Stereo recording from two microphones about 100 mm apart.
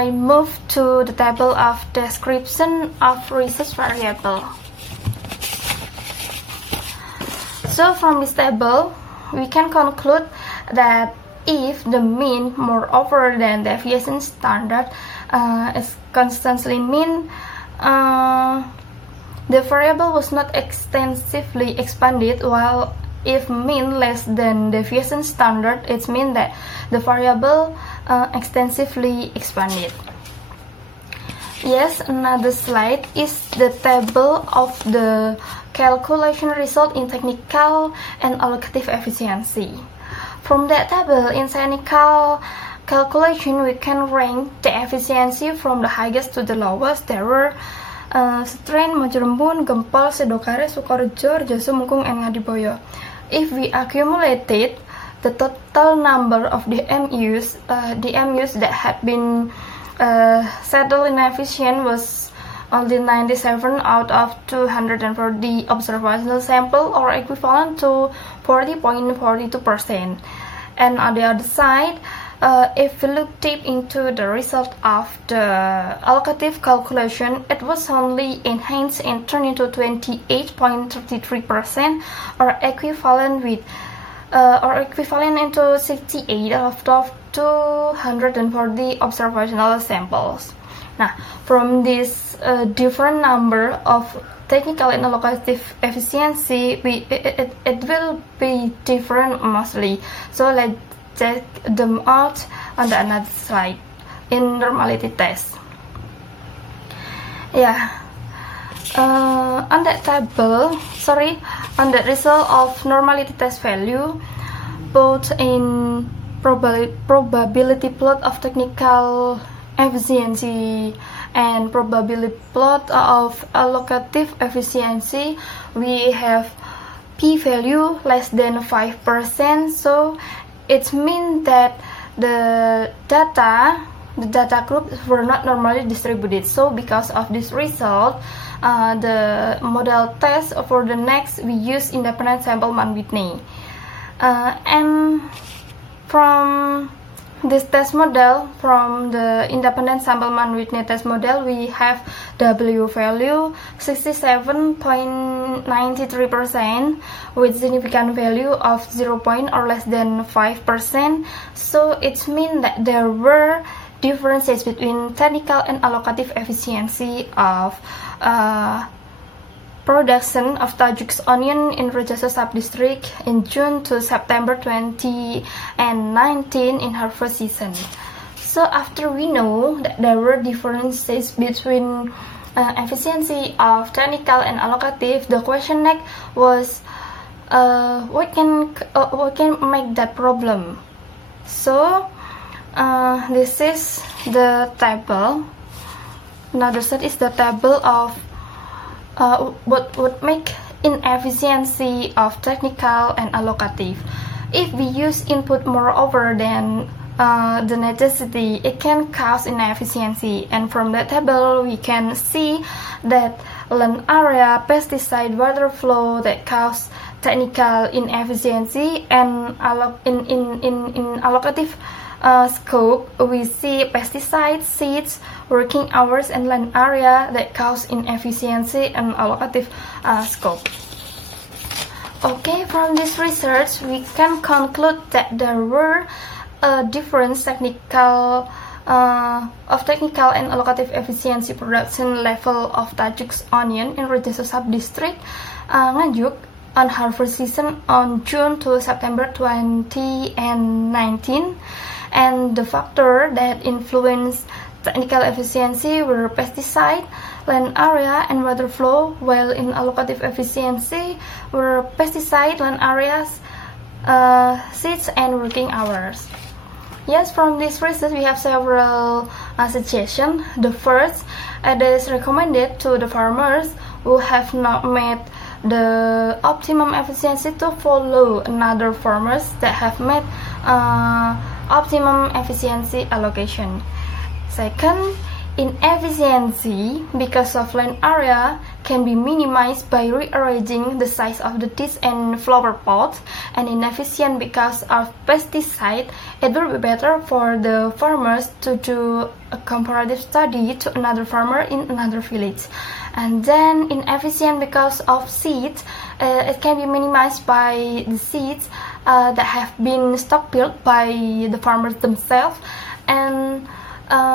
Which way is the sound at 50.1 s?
Centre (ahead or behind).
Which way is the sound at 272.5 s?
Centre (ahead or behind).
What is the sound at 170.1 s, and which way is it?
A woman's voice, centre (ahead or behind).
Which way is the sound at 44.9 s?
Centre (ahead or behind).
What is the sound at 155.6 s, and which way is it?
A woman's voice, centre (ahead or behind).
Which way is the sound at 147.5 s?
5° left (ahead or behind).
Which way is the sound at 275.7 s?
Centre (ahead or behind).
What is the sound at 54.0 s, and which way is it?
A woman's voice, centre (ahead or behind).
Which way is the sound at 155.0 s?
15° left (ahead or behind).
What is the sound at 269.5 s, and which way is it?
A woman's voice, centre (ahead or behind).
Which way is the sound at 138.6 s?
Centre (ahead or behind).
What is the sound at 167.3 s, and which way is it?
A woman's voice, centre (ahead or behind).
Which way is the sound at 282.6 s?
Centre (ahead or behind).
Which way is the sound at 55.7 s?
Centre (ahead or behind).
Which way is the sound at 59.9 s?
Centre (ahead or behind).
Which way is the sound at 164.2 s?
Centre (ahead or behind).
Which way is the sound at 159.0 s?
Centre (ahead or behind).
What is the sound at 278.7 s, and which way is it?
A woman's voice, centre (ahead or behind).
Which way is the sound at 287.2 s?
5° left (ahead or behind).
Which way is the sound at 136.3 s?
Centre (ahead or behind).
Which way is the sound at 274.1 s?
Centre (ahead or behind).